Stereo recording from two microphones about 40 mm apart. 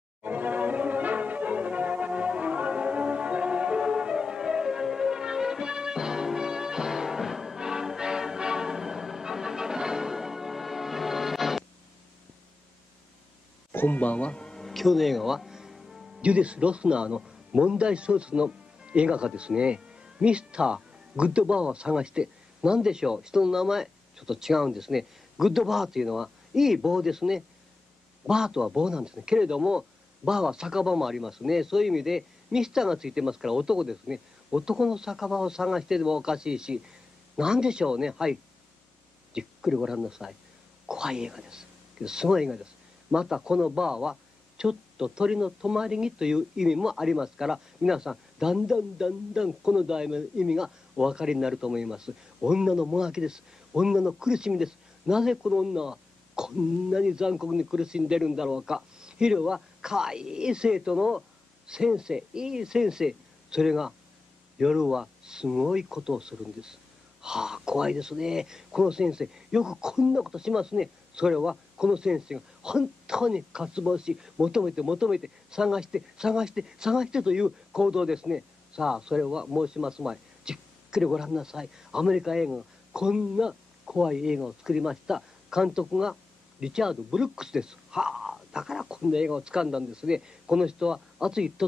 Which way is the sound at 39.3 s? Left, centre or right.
Centre.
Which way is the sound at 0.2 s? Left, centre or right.
Right.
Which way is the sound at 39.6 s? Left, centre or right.
Centre.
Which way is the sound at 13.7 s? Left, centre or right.
Left.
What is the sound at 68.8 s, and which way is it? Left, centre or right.
A man's voice, centre.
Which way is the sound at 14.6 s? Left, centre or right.
Centre.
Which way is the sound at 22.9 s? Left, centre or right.
Centre.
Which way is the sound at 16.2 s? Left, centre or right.
Right.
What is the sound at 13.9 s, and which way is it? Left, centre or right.
Speech, left.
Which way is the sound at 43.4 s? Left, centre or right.
Centre.